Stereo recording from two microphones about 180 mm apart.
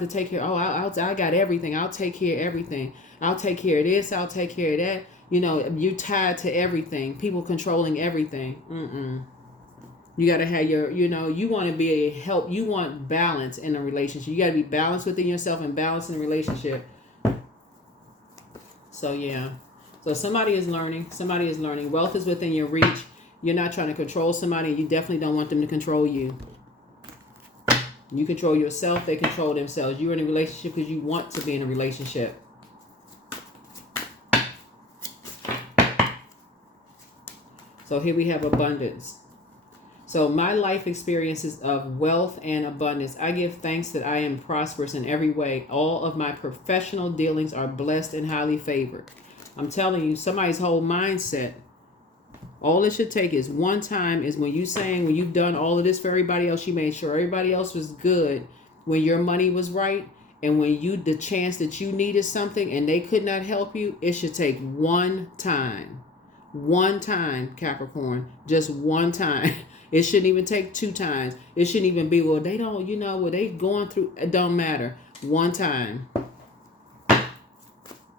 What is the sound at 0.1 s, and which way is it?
Speech, 40° left (ahead or behind).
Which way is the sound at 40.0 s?
40° left (ahead or behind).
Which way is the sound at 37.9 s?
40° left (ahead or behind).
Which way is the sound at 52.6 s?
45° left (ahead or behind).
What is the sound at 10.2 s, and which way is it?
Speech, 50° left (ahead or behind).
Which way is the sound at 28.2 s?
40° left (ahead or behind).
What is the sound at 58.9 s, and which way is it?
Speech, 45° left (ahead or behind).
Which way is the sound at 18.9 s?
40° left (ahead or behind).